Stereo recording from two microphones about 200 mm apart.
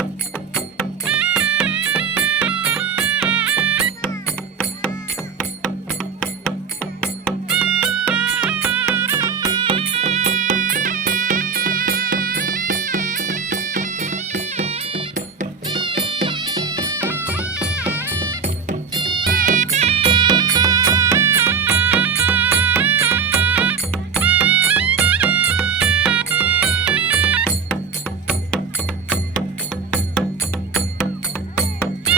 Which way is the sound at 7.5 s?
5° right (ahead or behind).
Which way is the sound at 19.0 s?
25° right (ahead or behind).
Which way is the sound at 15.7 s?
25° right (ahead or behind).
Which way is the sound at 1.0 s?
5° right (ahead or behind).